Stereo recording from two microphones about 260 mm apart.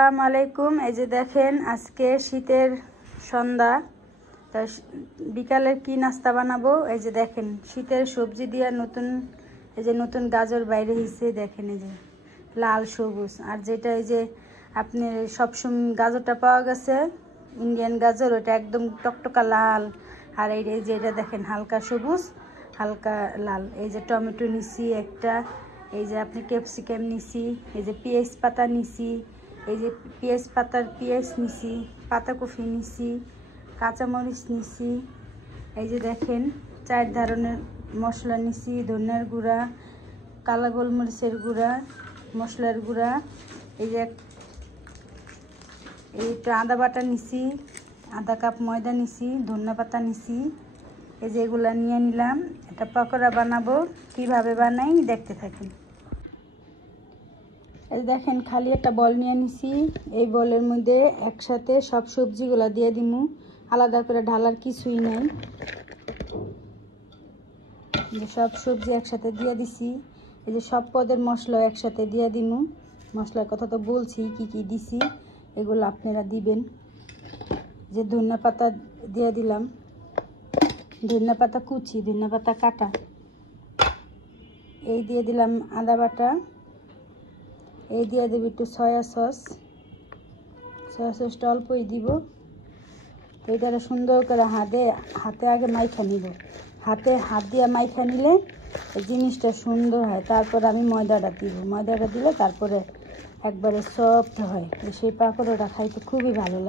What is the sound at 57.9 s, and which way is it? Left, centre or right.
A woman's voice, left.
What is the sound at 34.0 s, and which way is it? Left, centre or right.
A woman's voice, centre.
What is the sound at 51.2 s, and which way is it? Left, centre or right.
A woman's voice, centre.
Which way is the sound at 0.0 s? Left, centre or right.
Centre.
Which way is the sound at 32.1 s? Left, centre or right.
Centre.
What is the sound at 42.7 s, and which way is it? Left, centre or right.
A woman's voice, centre.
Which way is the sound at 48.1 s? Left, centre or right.
Centre.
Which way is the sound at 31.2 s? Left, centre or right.
Right.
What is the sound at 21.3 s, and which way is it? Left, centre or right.
A woman's voice, centre.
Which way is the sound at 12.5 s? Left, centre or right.
Centre.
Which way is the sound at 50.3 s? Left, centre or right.
Right.